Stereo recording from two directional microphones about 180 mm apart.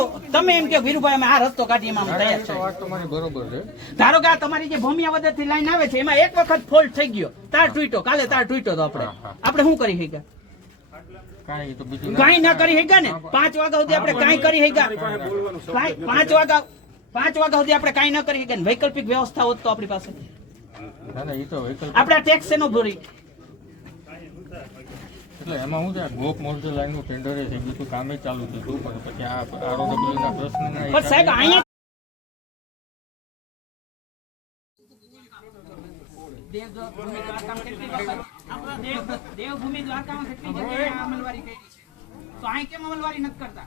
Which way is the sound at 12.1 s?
45° left (ahead or behind).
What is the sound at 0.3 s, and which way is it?
A man's voice, 10° left (ahead or behind).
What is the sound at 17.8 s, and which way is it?
Speech, 35° left (ahead or behind).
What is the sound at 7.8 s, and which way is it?
Speech, 25° left (ahead or behind).